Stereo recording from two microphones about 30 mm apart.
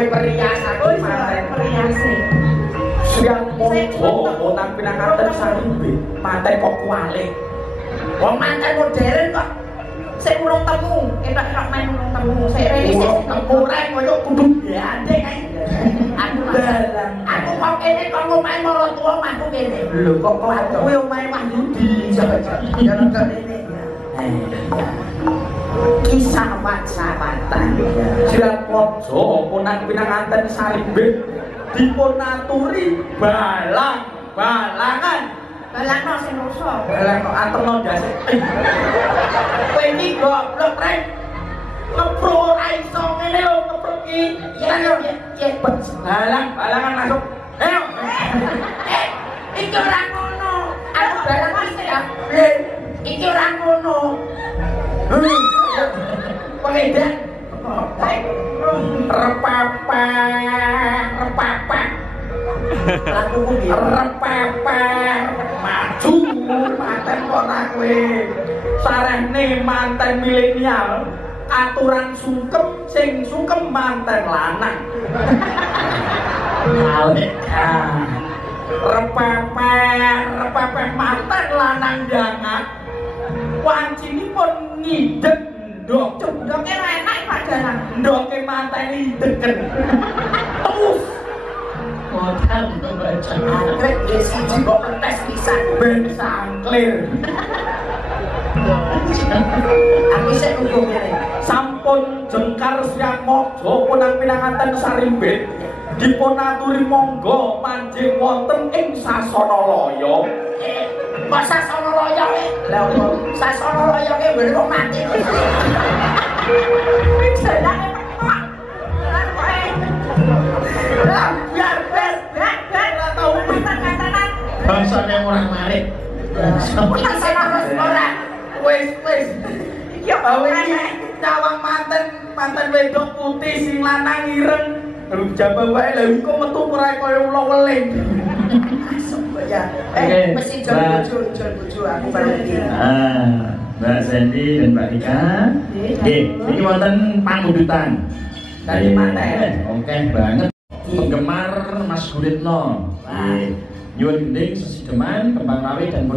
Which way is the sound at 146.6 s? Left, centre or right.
Left.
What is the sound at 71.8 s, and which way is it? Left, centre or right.
A woman's voice, left.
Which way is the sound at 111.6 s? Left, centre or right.
Left.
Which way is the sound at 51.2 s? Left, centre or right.
Left.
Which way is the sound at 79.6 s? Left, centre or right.
Left.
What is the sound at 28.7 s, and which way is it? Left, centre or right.
A woman's voice, left.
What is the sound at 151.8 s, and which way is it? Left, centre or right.
Speech, left.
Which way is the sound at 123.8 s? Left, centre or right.
Left.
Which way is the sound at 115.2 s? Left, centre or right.
Left.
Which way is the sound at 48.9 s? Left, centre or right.
Left.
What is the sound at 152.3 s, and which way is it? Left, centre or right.
A man's voice, left.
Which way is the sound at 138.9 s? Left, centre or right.
Left.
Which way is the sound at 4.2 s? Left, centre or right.
Left.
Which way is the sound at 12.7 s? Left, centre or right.
Left.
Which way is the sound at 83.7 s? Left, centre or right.
Left.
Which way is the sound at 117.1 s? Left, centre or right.
Left.